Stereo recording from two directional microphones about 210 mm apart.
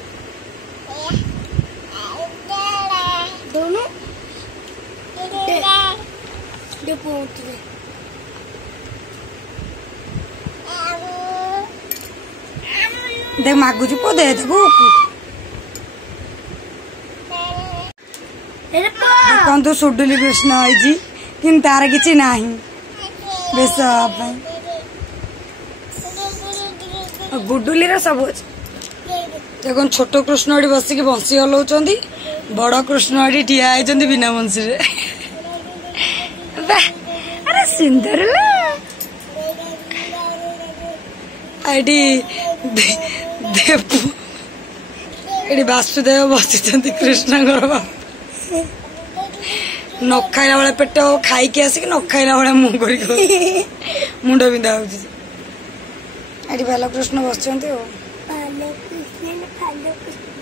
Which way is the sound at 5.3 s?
10° right (ahead or behind).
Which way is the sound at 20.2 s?
Centre (ahead or behind).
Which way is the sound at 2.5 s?
20° right (ahead or behind).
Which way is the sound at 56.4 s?
Centre (ahead or behind).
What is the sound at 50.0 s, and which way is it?
Speech, centre (ahead or behind).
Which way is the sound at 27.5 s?
5° left (ahead or behind).